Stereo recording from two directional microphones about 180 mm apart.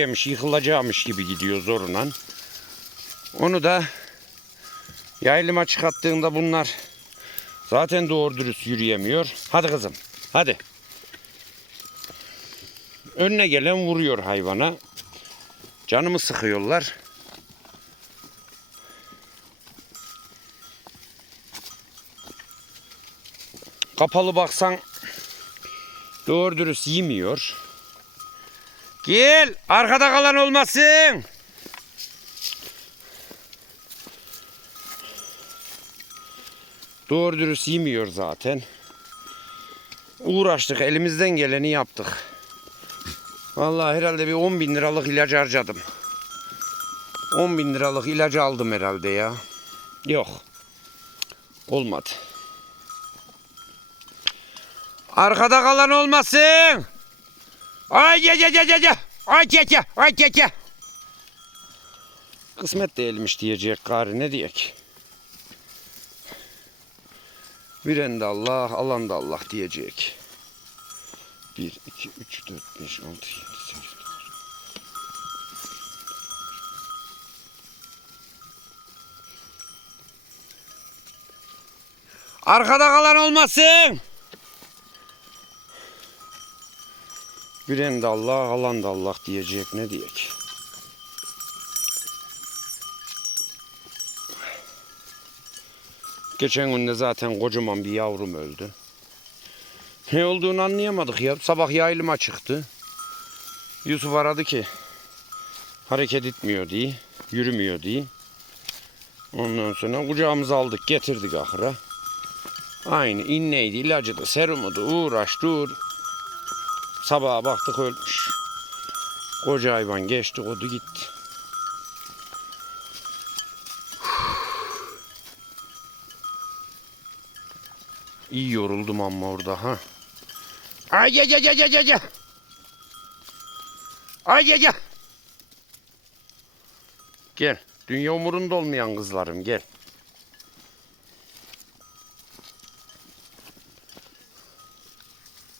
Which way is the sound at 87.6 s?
25° right (ahead or behind).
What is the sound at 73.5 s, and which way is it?
Goat, 40° right (ahead or behind).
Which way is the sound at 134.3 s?
20° right (ahead or behind).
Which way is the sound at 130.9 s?
25° right (ahead or behind).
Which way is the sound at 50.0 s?
35° right (ahead or behind).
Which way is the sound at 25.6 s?
50° right (ahead or behind).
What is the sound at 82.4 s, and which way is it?
Speech, 15° right (ahead or behind).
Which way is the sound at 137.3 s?
5° right (ahead or behind).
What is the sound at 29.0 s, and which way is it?
Speech, 15° right (ahead or behind).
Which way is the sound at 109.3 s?
30° right (ahead or behind).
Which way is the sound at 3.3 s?
10° right (ahead or behind).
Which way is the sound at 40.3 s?
35° right (ahead or behind).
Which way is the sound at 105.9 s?
30° right (ahead or behind).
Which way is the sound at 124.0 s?
15° right (ahead or behind).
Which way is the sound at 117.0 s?
35° right (ahead or behind).